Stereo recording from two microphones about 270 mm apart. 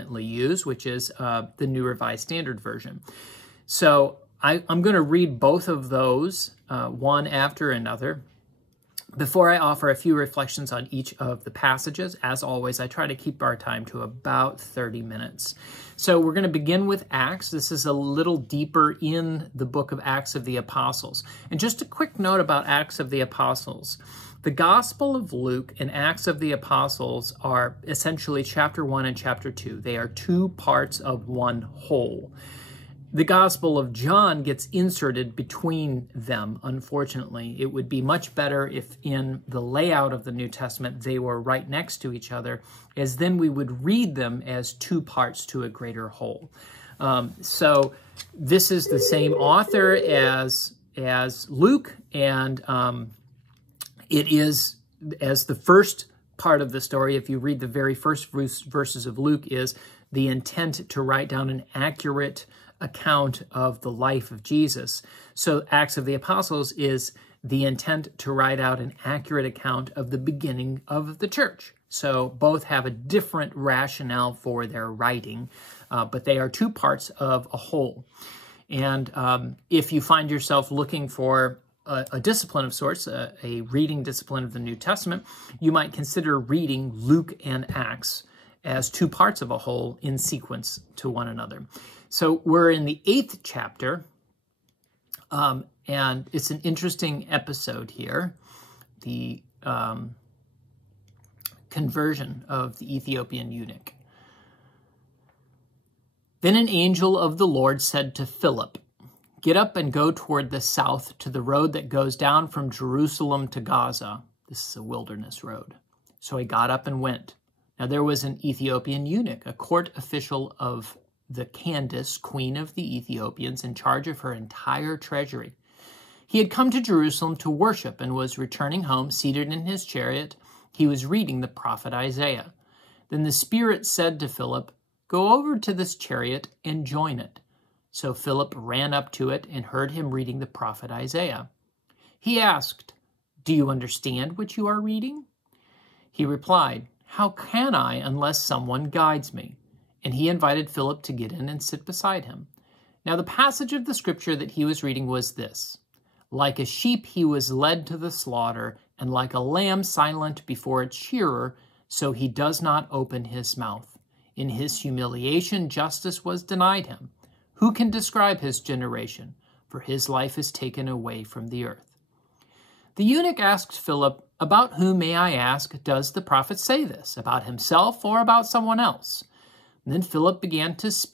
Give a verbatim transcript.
use, which is uh, the New Revised Standard Version. So I, I'm going to read both of those, uh, one after another, before I offer a few reflections on each of the passages. As always, I try to keep our time to about thirty minutes. So we're going to begin with Acts. This is a little deeper in the book of Acts of the Apostles. And just a quick note about Acts of the Apostles. The Gospel of Luke and Acts of the Apostles are essentially chapter one and chapter two. They are two parts of one whole. The Gospel of John gets inserted between them, unfortunately. It would be much better if in the layout of the New Testament they were right next to each other, as then we would read them as two parts to a greater whole. Um, so this is the same author as, as Luke, and um, it is, as the first part of the story, if you read the very first verses of Luke, is the intent to write down an accurate account of the life of Jesus. So Acts of the Apostles is the intent to write out an accurate account of the beginning of the church. So both have a different rationale for their writing, uh, but they are two parts of a whole. And um, if you find yourself looking for a, a discipline of sorts, a, a reading discipline of the New Testament, you might consider reading Luke and Acts as two parts of a whole in sequence to one another. So we're in the eighth chapter, um, and it's an interesting episode here, the um, conversion of the Ethiopian eunuch. Then an angel of the Lord said to Philip, "Get up and go toward the south to the road that goes down from Jerusalem to Gaza." This is a wilderness road. So he got up and went. Now there was an Ethiopian eunuch, a court official of the Candace, queen of the Ethiopians, in charge of her entire treasury. He had come to Jerusalem to worship and was returning home, seated in his chariot. He was reading the prophet Isaiah. Then the Spirit said to Philip, "Go over to this chariot and join it." So Philip ran up to it and heard him reading the prophet Isaiah. He asked, "Do you understand what you are reading?" He replied, "How can I unless someone guides me?" And he invited Philip to get in and sit beside him. Now the passage of the scripture that he was reading was this: "Like a sheep he was led to the slaughter, and like a lamb silent before its shearer, so he does not open his mouth. In his humiliation justice was denied him. Who can describe his generation? For his life is taken away from the earth." The eunuch asked Philip, "About whom, may I ask, does the prophet say this? About himself or about someone else?" And then Philip began to speak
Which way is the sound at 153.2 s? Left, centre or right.
Right.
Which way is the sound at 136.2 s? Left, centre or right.
Right.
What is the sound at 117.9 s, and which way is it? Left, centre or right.
Speech, right.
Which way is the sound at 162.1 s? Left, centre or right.
Right.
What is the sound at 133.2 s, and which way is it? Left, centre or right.
Speech, right.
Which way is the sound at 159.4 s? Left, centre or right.
Right.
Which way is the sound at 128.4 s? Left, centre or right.
Right.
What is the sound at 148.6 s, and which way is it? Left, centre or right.
Speech, right.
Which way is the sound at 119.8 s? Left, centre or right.
Right.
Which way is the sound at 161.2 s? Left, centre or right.
Left.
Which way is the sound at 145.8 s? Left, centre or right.
Right.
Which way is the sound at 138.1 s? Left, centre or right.
Right.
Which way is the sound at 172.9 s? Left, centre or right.
Right.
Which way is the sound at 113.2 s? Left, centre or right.
Right.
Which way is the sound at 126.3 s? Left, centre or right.
Right.